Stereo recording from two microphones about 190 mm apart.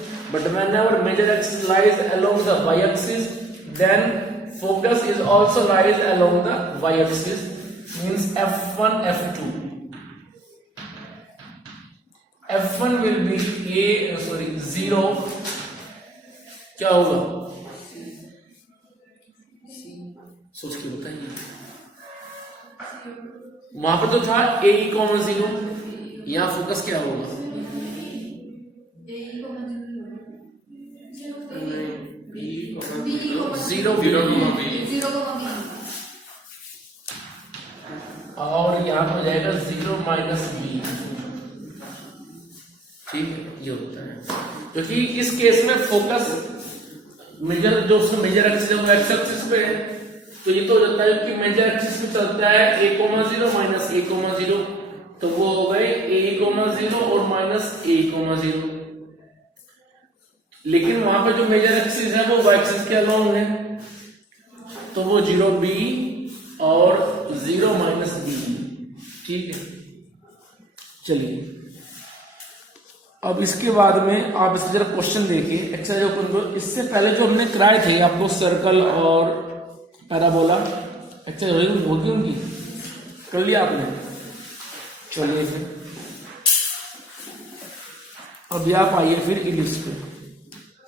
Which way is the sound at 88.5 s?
15° right (ahead or behind).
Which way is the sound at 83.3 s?
15° right (ahead or behind).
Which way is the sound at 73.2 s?
10° right (ahead or behind).